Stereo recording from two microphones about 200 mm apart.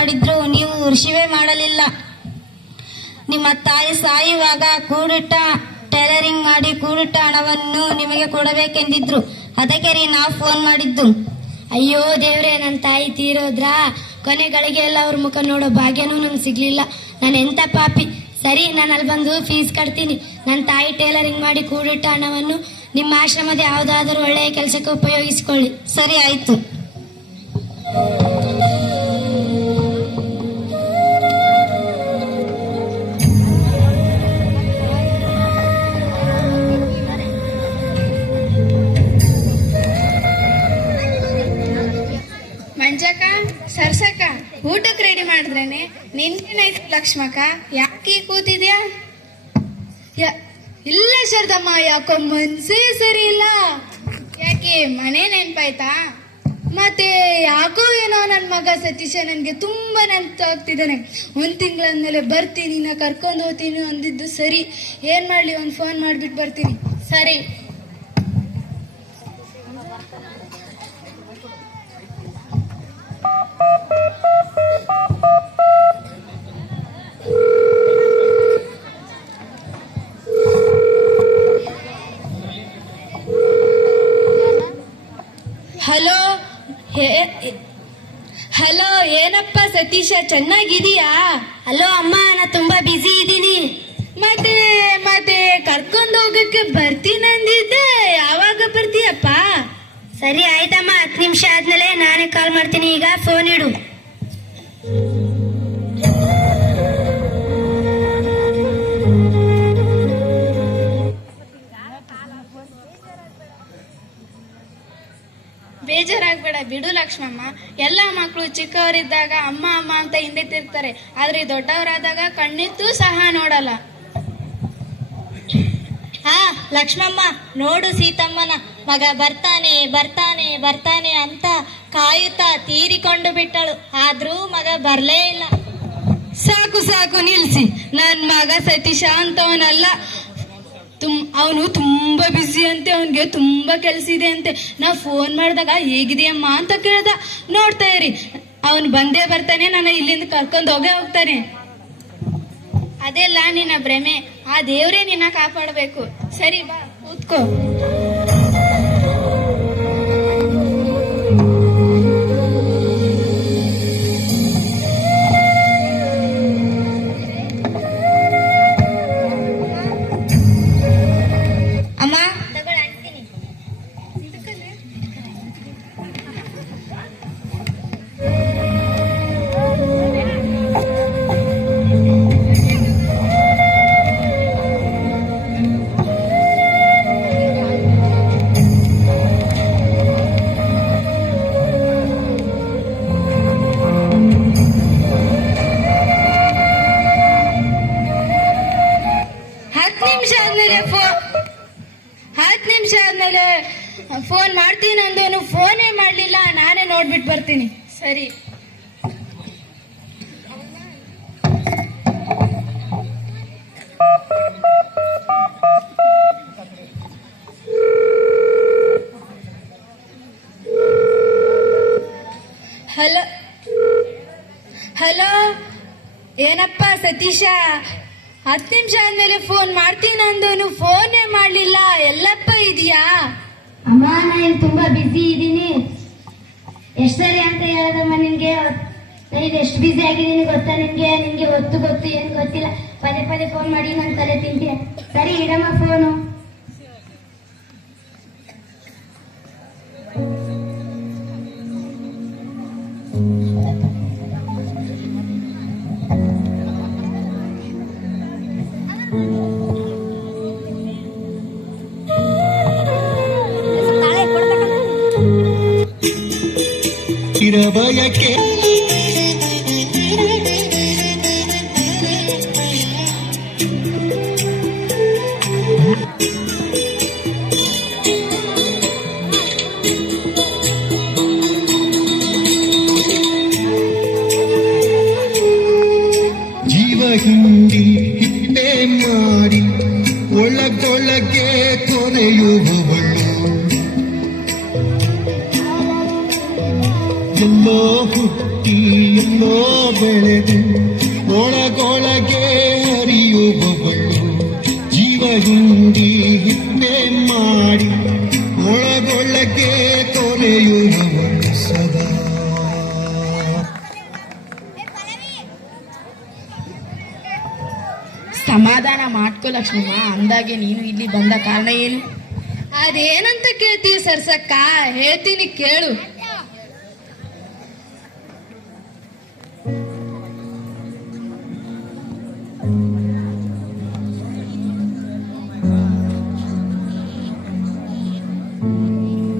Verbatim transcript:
ಮಾಡಿದ್ರು ನೀವು ಋಷಿವೇ ಮಾಡಲಿಲ್ಲ. ನಿಮ್ಮ ತಾಯಿ ಸಾಯುವಾಗ ಕೂಡಿಟ್ಟ ಟೈಲರಿಂಗ್ ಮಾಡಿ ಕೂಡಿಟ್ಟ ಹಣವನ್ನು ನಿಮಗೆ ಕೊಡಬೇಕೆಂದಿದ್ರು. ಅದಕ್ಕೆ ರೀ ನಾವು ಫೋನ್ ಮಾಡಿದ್ದು. ಅಯ್ಯೋ ದೇವ್ರೆ, ನನ್ನ ತಾಯಿ ತೀರೋದ್ರ ಕೊನೆಗಳಿಗೆ ಎಲ್ಲ ಅವ್ರ ಮುಖ ನೋಡೋ ಭಾಗ್ಯನೂ ನಂಗೆ ಸಿಗ್ಲಿಲ್ಲ. ನಾನು ಎಂತ ಪಾಪಿ. ಸರಿ, ನಾನು ಅಲ್ಲಿ ಬಂದು ಫೀಸ್ ಕಟ್ತೀನಿ. ನನ್ನ ತಾಯಿ ಟೈಲರಿಂಗ್ ಮಾಡಿ ಕೂಡಿಟ್ಟ ಹಣವನ್ನು ನಿಮ್ಮ ಆಶ್ರಮದ ಯಾವುದಾದರೂ ಒಳ್ಳೆಯ ಕೆಲಸಕ್ಕೆ ಉಪಯೋಗಿಸಿಕೊಳ್ಳಿ. ಸರಿ, ಆಯ್ತು. ಮಂಜಕ್ಕ, ಸರ್ಸಕ್ಕ, ಊಟಕ್ಕೆ ರೆಡಿ ಮಾಡಿದ್ರೇನೆ? ನಿನ್ನೇನಾಯ್ತು ಲಕ್ಷ್ಮಕ್ಕ, ಯಾಕೆ ಕೂತಿದ್ಯಾ? ಇಲ್ಲ ಶಾರದಮ್ಮ, ಯಾಕೋ ಮನ್ಸೇ ಸರಿ ಇಲ್ಲ. ಯಾಕೆ, ಮನೆ ನೆನ್ಪಾಯ್ತಾ? ಮತ್ತೆ ಯಾಕೋ ಏನೋ ನನ್ನ ಮಗ ಸತೀಶ ನನ್ಗೆ ತುಂಬಾ ನೆನ್ಪಾಗ್ತಿದ್ದಾನೆ. ಒಂದ್ ತಿಂಗಳಾದ್ಮೇಲೆ ಬರ್ತೀನಿ, ನಾ ಕರ್ಕೊಂಡು ಹೋಗ್ತೀನಿ ಅಂದಿದ್ದು. ಸರಿ, ಏನ್ ಮಾಡ್ಲಿ, ಒಂದ್ ಫೋನ್ ಮಾಡ್ಬಿಟ್ಟು ಬರ್ತೀನಿ. ಸರಿ. ಹಲೋ ಹಲೋ ಏನಪ್ಪ ಸತೀಶ, ಚೆನ್ನಾಗಿದೀಯಾ? ಹಲೋ ಅಮ್ಮ, ನಾ ತುಂಬಾ ಬಿಸಿ ಇದ್ದೀನಿ. ಮತ್ತೆ ಮತ್ತೆ ಕರ್ಕೊಂಡು ಹೋಗಕ್ಕೆ ಬರ್ತೀನಂದಿದ್ದೆ, ಯಾವಾಗ ಬರ್ತೀಯಪ್ಪ? ಸರಿ ಆಯ್ತಮ್ಮ, ಹತ್ತು ನಿಮಿಷ ಆದ್ಮೇಲೆ ನಾನೇ ಕಾಲ್ ಮಾಡ್ತೀನಿ. ಈಗ ಫೋನ್ ಇಡು. ಬೇಜಾರಾಗ್ಬೇಡ ಬಿಡು ಲಕ್ಷ್ಮಮ್ಮ. ಎಲ್ಲ ಮಕ್ಕಳು ಚಿಕ್ಕವರಿದ್ದಾಗ ಅಮ್ಮ ಅಮ್ಮ ಅಂತ ಹಿಂದೆ ತಿರ್ತಾರೆ, ಆದ್ರೆ ದೊಡ್ಡವರಾದಾಗ ಕಣ್ಣಿತ್ತು ಸಹ ನೋಡಲ್ಲ. ಹಾ ಲಕ್ಷ್ಮಮ್ಮ, ನೋಡು ಸೀತಮ್ಮನ ಮಗ ಬರ್ತಾನೆ ಬರ್ತಾನೆ ಬರ್ತಾನೆ ಅಂತ ಕಾಯುತ್ತಾ ತೀರಿಕೊಂಡು ಬಿಟ್ಟಳು. ಆದ್ರೂ ಮಗ ಬರ್ಲೇ ಇಲ್ಲ. ಸಾಕು ಸಾಕು ನಿಲ್ಸಿ. ನನ್ ಮಗ ಸತೀಶ ಅಂತವನಲ್ಲ. ತುಮ್ ಅವನು ತುಂಬಾ ಬಿಸಿ ಅಂತೆ, ಅವನ್ಗೆ ತುಂಬಾ ಕೆಲ್ಸ ಇದೆ ಅಂತೆ. ನಾ ಫೋನ್ ಮಾಡಿದಾಗ ಹೇಗಿದೆಯಮ್ಮ ಅಂತ ಕೇಳ್ದ. ನೋಡ್ತಾ ಇರಿ, ಅವನು ಬಂದೇ ಬರ್ತಾನೆ, ನಾನು ಇಲ್ಲಿಂದ ಕರ್ಕೊಂಡು ಹೋಗೇ ಹೋಗ್ತಾನೆ. ಅದೆಲ್ಲ ನಿನ್ನ ಭ್ರಮೆ, ಆ ದೇವ್ರೇ ನಿನ್ನ ಕಾಪಾಡಬೇಕು. ಸರಿ ಬಾ, ಕೂತ್ಕೋ. ಹತ್ತು ನಿಮಿಷ ಆದ್ಮೇಲೆ ಫೋನ್ ಮಾಡ್ತೀನಿ ಅಂದೋನು ಫೋನೇ ಮಾಡ್ಲಿಲ್ಲ. ನಾನೇ ನೋಡ್ಬಿಟ್ಟು ಬರ್ತೀನಿ. ಸರಿ. ಹಲೋ ಹಲೋ ಏನಪ್ಪ ಸತೀಶ, ಹತ್ತು ನಿಮಿಷ ಆದ್ಮೇಲೆ ಫೋನ್ ಮಾಡ್ತೀನಿ ಅಂದೋನು ಫೋನೇ ಮಾಡ್ಲಿಲ್ಲ. ಎಲ್ಲಪ್ಪ ಇದೆಯಾ? ಅಮ್ಮ ನಾನು ತುಂಬಾ ಬಿಸಿ ಇದ್ದೀನಿ. ಎಷ್ಟ್ ಸರಿ ಅಂತ ಹೇಳದಮ್ಮ ನಿನ್ಗೆ? ನಾನು ಎಷ್ಟು ಬಿಸಿ ಆಗಿದ್ದೀನಿ ಗೊತ್ತಾ ನಿನ್ಗೆ? ನಿನ್ಗೆ ಹೊತ್ತು ಗೊತ್ತು ಏನ್ ಗೊತ್ತಿಲ್ಲ. ಪದೇ ಪದೇ ಫೋನ್ ಮಾಡಿ ನಾನು ತಲೆ ತಿಂತೀನಿ. ಸರಿ ಇಡಮ್ಮ ಫೋನು. ಬಯಕೆ ಜೀವ ಹಿಂಡಿ ಹಿಪ್ಪೆ ಮಾಡಿ ಒಳಗೊಳಗೆ ತೊರೆಯುವವಳು, ಎಲ್ಲೋ ಹುಟ್ಟಿ ಎಲ್ಲೋ ಬೆಳೆದು ಒಳಗೊಳಗೆ ಹರಿಯುವವಳು. ಜೀವ ಹಿಂಡಿ ಹಿಪ್ಪೆ ಮಾಡಿ ಒಳಗೊಳಗೆ ತೊರೆಯುವವಳು ಸದಾ. ಸಮಾಧಾನ ಮಾಡ್ಕೋ ಲಕ್ಷ್ಮಮ್ಮ. ಅಂದಾಗೆ ನೀನು ಇಲ್ಲಿ ಬಂದ ಕಾರಣ ಏನು? ಅದೇನಂತ ಕೇಳ್ತೀವಿ ಸರ್ಸಕ್ಕ? ಹೇಳ್ತೀನಿ ಕೇಳು.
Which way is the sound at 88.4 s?
25° right (ahead or behind).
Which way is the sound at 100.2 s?
35° right (ahead or behind).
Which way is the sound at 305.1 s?
30° right (ahead or behind).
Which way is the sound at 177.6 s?
35° right (ahead or behind).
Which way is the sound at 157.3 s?
35° right (ahead or behind).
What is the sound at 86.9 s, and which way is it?
Music, 25° right (ahead or behind).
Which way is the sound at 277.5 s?
30° right (ahead or behind).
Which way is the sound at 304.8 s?
10° right (ahead or behind).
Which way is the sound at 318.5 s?
40° right (ahead or behind).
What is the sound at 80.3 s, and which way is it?
Dial tone, 25° right (ahead or behind).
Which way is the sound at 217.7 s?
25° right (ahead or behind).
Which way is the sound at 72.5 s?
35° right (ahead or behind).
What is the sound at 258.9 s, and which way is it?
Music, 25° right (ahead or behind).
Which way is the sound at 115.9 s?
30° right (ahead or behind).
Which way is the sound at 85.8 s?
25° right (ahead or behind).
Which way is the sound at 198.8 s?
15° right (ahead or behind).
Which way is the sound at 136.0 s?
30° right (ahead or behind).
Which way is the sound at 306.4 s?
30° right (ahead or behind).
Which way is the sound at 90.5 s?
25° right (ahead or behind).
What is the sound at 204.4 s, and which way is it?
Speech, 30° right (ahead or behind).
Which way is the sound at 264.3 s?
30° right (ahead or behind).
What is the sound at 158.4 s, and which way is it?
Music, 30° right (ahead or behind).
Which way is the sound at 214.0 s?
25° right (ahead or behind).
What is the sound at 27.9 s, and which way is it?
Music, 25° right (ahead or behind).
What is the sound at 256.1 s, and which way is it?
Music, 30° right (ahead or behind).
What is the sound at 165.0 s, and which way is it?
Music, 30° right (ahead or behind).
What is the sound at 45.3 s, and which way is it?
A woman's voice, 40° right (ahead or behind).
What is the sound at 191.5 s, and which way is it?
Music, 30° right (ahead or behind).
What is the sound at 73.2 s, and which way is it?
Telephone dialing, 30° right (ahead or behind).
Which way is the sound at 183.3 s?
30° right (ahead or behind).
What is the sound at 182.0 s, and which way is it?
Music, 30° right (ahead or behind).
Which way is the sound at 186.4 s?
30° right (ahead or behind).